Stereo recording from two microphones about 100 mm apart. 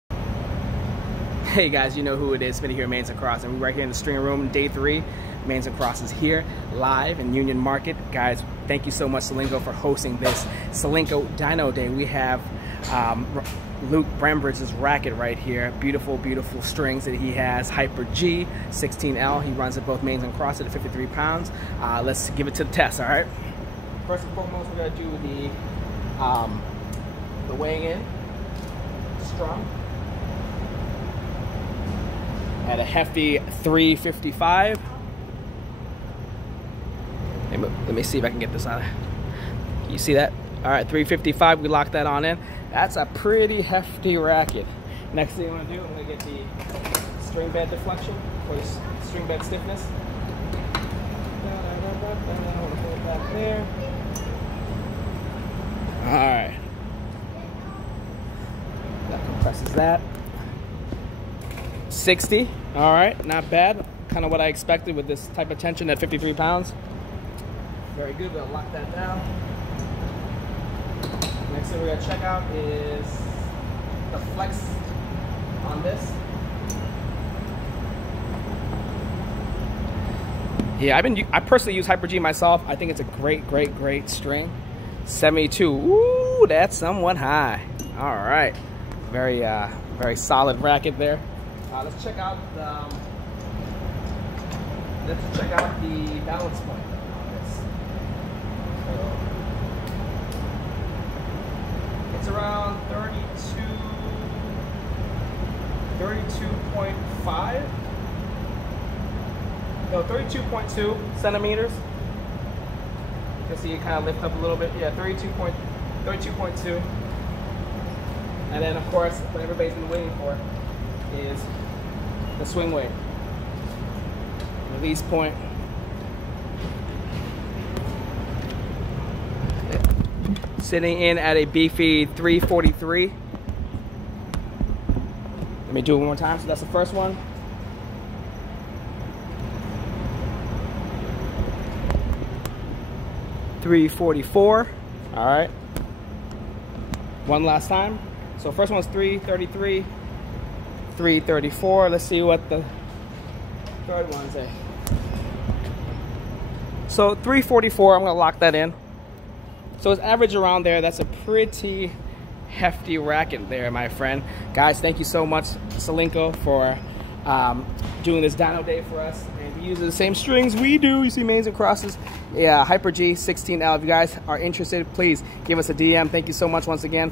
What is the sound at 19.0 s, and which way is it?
Speech, 40° right (ahead or behind).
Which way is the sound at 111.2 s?
25° right (ahead or behind).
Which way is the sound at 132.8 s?
30° left (ahead or behind).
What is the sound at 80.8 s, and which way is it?
Speech, 10° left (ahead or behind).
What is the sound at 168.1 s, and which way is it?
Speech, 90° left.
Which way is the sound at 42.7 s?
30° left (ahead or behind).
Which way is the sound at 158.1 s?
25° left (ahead or behind).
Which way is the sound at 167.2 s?
45° left (ahead or behind).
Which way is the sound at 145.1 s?
50° left (ahead or behind).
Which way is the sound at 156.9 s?
25° left (ahead or behind).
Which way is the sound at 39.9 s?
10° right (ahead or behind).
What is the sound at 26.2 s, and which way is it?
Speech, 40° left (ahead or behind).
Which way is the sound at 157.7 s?
45° left (ahead or behind).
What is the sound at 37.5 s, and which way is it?
Speech, centre (ahead or behind).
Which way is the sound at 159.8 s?
90° left.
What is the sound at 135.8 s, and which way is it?
Speech, 90° left.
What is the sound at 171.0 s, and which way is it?
Speech, 40° left (ahead or behind).